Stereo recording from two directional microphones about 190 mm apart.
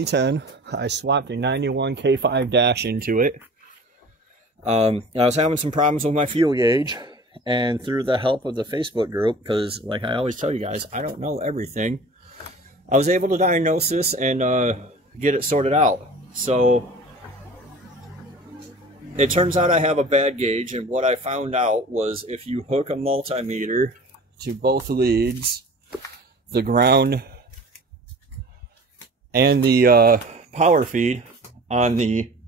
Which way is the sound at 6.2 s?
25° right (ahead or behind).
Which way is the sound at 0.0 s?
65° right (ahead or behind).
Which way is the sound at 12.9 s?
40° right (ahead or behind).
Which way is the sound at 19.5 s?
40° right (ahead or behind).